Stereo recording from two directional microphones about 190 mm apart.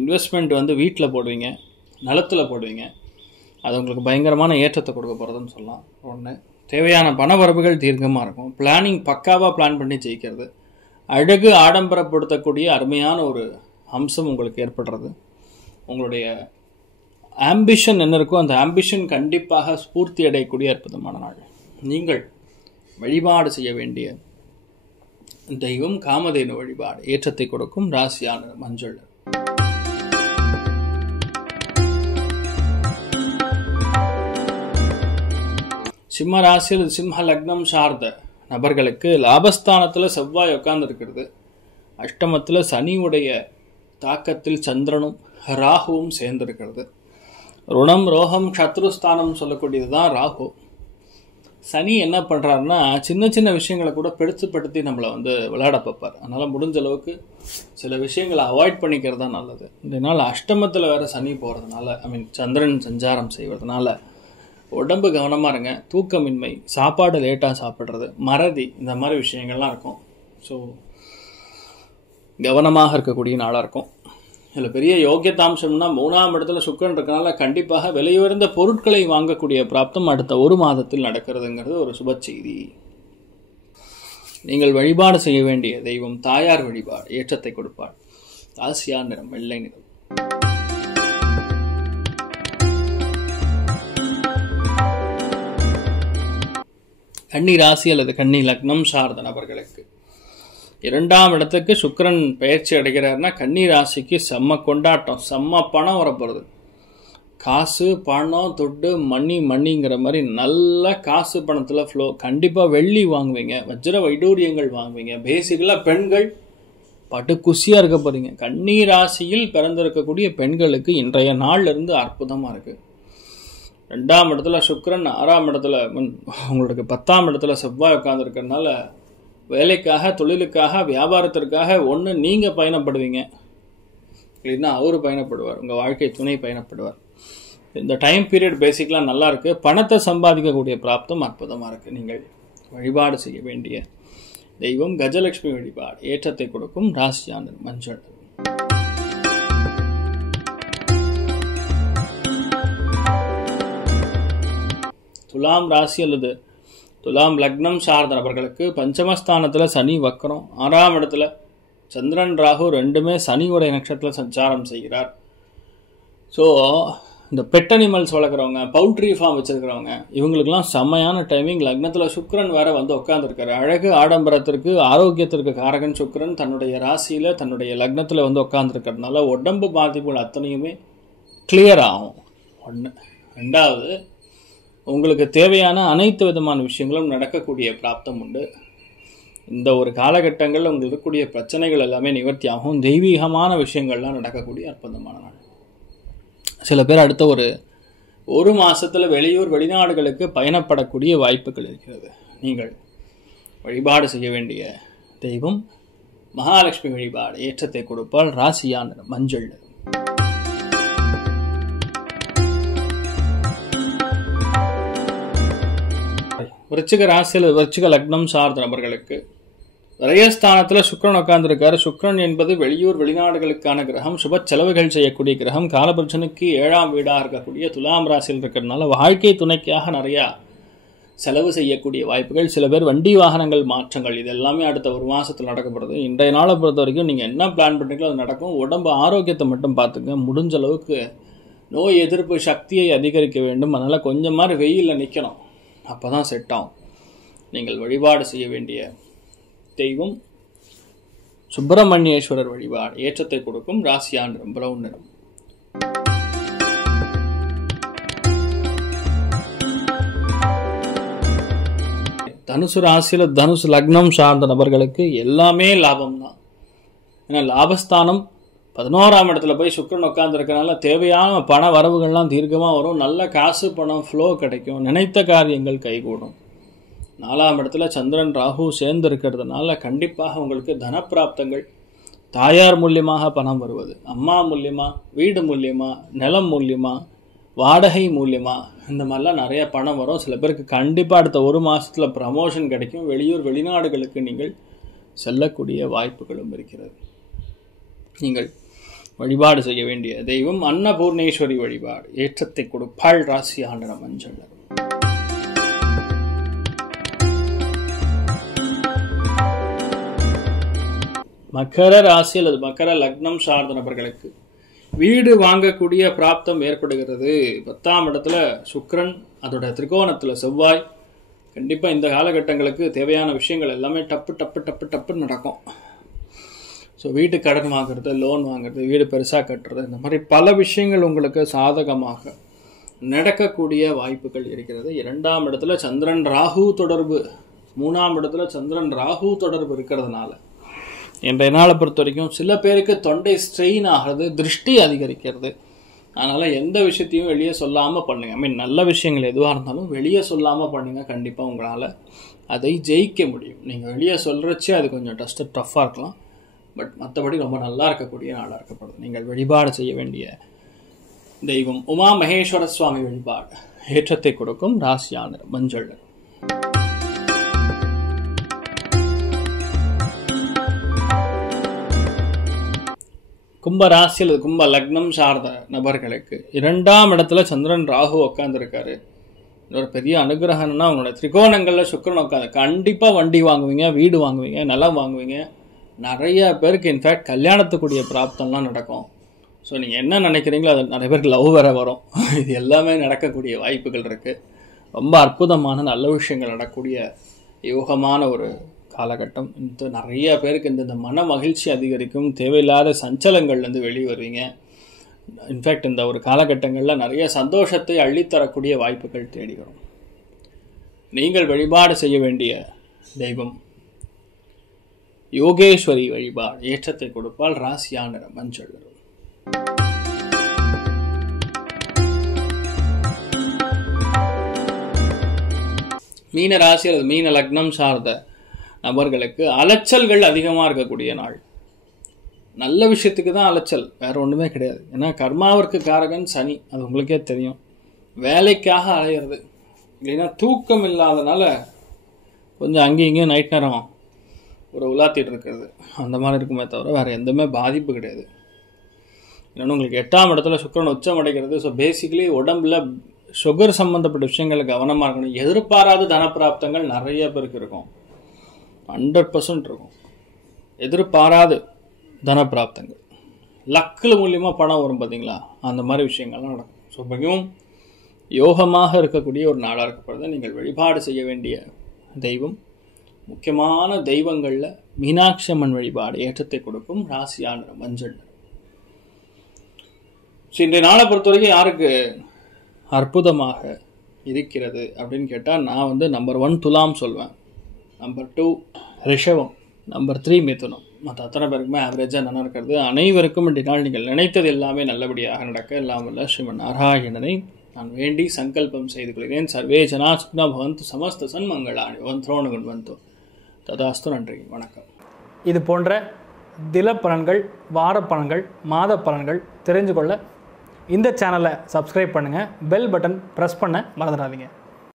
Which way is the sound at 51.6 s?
45° left (ahead or behind).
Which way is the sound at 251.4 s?
30° left (ahead or behind).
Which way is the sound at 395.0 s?
25° left (ahead or behind).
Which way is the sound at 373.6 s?
35° left (ahead or behind).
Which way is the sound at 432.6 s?
50° left (ahead or behind).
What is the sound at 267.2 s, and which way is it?
Speech, 35° left (ahead or behind).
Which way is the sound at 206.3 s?
45° left (ahead or behind).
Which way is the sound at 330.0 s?
55° left (ahead or behind).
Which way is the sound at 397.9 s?
40° left (ahead or behind).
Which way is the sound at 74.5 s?
45° left (ahead or behind).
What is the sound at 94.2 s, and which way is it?
Music, centre (ahead or behind).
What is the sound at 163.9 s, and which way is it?
Speech, 40° left (ahead or behind).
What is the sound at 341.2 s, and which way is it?
Speech, 40° left (ahead or behind).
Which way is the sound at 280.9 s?
45° left (ahead or behind).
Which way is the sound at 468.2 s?
35° left (ahead or behind).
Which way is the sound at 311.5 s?
30° left (ahead or behind).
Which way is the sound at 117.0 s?
30° left (ahead or behind).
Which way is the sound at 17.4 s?
40° left (ahead or behind).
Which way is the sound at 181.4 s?
35° left (ahead or behind).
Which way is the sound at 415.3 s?
35° left (ahead or behind).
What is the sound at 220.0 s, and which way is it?
Speech, 50° left (ahead or behind).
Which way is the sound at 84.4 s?
40° left (ahead or behind).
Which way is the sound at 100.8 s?
45° left (ahead or behind).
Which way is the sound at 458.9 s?
40° left (ahead or behind).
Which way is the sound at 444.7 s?
50° left (ahead or behind).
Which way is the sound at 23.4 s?
45° left (ahead or behind).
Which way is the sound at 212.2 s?
Centre (ahead or behind).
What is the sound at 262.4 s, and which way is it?
Speech, 45° left (ahead or behind).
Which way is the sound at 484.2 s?
50° left (ahead or behind).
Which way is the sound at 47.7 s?
35° left (ahead or behind).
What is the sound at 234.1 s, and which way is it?
Speech, 45° left (ahead or behind).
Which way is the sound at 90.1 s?
Centre (ahead or behind).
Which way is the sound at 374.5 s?
45° left (ahead or behind).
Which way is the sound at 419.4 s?
Centre (ahead or behind).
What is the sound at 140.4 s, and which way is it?
A man's voice, 35° left (ahead or behind).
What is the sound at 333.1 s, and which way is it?
Speech, 50° left (ahead or behind).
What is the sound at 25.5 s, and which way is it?
Speech, 45° left (ahead or behind).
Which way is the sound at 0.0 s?
45° left (ahead or behind).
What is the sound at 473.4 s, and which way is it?
Speech, 50° left (ahead or behind).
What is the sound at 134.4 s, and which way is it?
Speech, 50° left (ahead or behind).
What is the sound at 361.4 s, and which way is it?
Speech, 45° left (ahead or behind).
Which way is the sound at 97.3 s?
45° left (ahead or behind).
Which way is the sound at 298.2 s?
50° left (ahead or behind).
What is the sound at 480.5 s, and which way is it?
Speech, 50° left (ahead or behind).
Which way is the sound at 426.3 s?
50° left (ahead or behind).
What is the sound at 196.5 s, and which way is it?
Speech, 35° left (ahead or behind).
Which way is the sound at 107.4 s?
35° left (ahead or behind).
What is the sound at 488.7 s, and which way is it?
Speech, 30° left (ahead or behind).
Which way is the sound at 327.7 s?
45° left (ahead or behind).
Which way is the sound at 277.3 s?
45° left (ahead or behind).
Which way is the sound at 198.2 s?
45° left (ahead or behind).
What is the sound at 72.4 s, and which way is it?
Speech, 40° left (ahead or behind).